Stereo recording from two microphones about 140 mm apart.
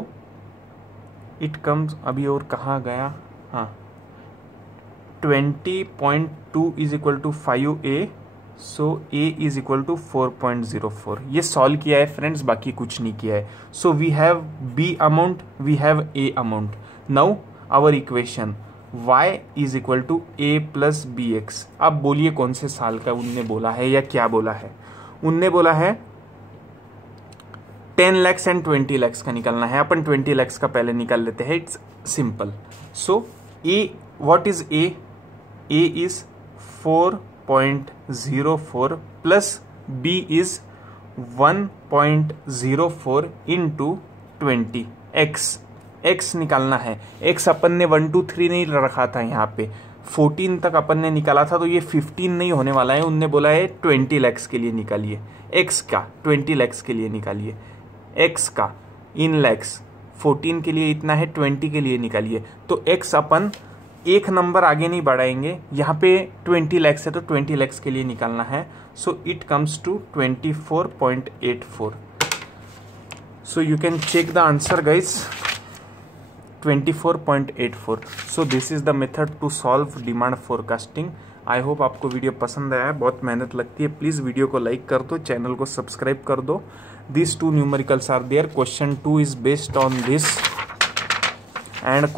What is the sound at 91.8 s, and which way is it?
Speech, 25° right (ahead or behind).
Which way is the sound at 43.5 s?
30° right (ahead or behind).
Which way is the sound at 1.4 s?
25° right (ahead or behind).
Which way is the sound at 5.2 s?
25° right (ahead or behind).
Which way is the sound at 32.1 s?
35° right (ahead or behind).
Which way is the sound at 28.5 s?
30° right (ahead or behind).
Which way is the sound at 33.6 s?
30° right (ahead or behind).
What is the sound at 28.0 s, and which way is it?
Speech, 15° right (ahead or behind).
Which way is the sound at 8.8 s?
35° right (ahead or behind).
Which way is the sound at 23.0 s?
50° right (ahead or behind).